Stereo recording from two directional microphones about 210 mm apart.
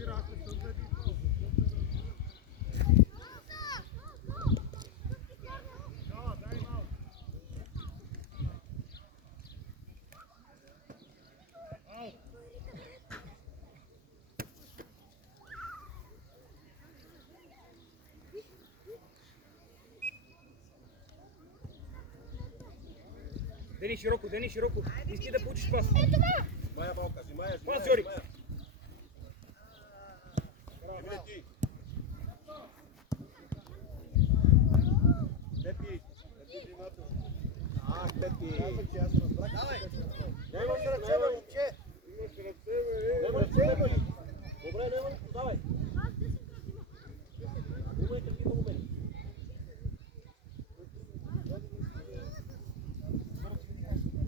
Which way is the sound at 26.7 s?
50° left (ahead or behind).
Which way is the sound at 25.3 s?
45° right (ahead or behind).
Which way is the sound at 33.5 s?
10° left (ahead or behind).